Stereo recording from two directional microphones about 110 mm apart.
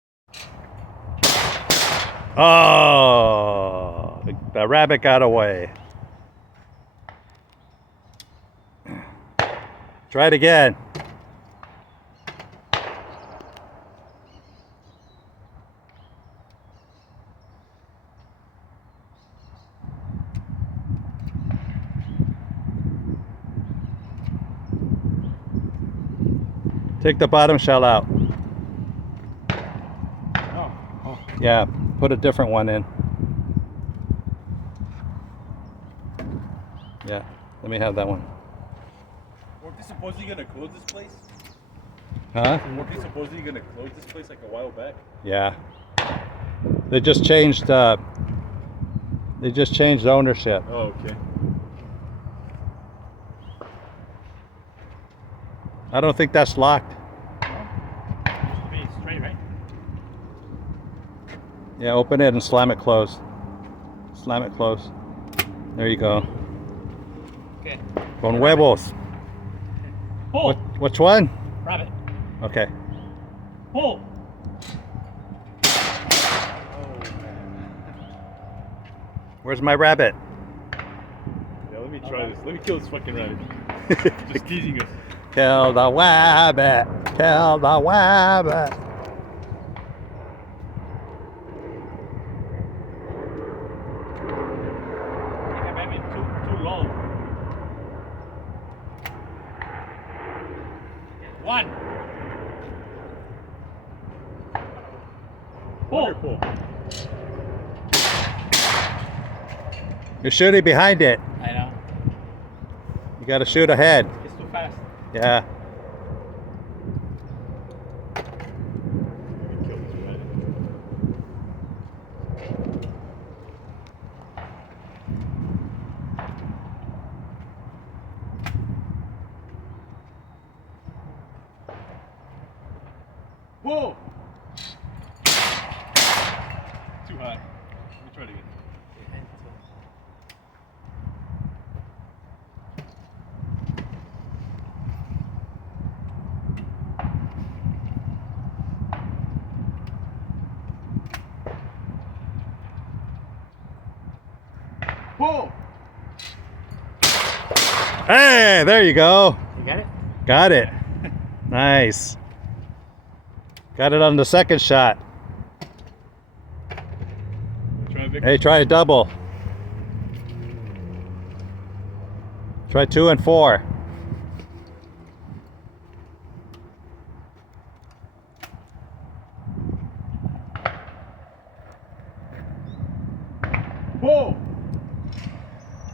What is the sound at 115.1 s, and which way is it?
Speech, 35° left (ahead or behind).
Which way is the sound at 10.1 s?
25° left (ahead or behind).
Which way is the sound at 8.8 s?
25° left (ahead or behind).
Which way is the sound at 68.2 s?
40° left (ahead or behind).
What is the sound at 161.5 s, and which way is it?
Speech, 25° left (ahead or behind).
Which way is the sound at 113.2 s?
40° left (ahead or behind).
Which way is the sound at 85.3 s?
45° left (ahead or behind).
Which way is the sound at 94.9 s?
10° left (ahead or behind).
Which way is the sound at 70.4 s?
40° left (ahead or behind).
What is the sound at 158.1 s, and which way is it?
Speech, 15° left (ahead or behind).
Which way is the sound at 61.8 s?
35° left (ahead or behind).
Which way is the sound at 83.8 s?
25° left (ahead or behind).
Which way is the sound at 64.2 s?
40° left (ahead or behind).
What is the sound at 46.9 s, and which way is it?
Speech, 45° left (ahead or behind).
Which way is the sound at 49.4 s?
45° left (ahead or behind).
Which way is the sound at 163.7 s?
30° left (ahead or behind).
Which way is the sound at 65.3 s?
35° left (ahead or behind).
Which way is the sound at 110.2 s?
40° left (ahead or behind).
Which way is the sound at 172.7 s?
40° left (ahead or behind).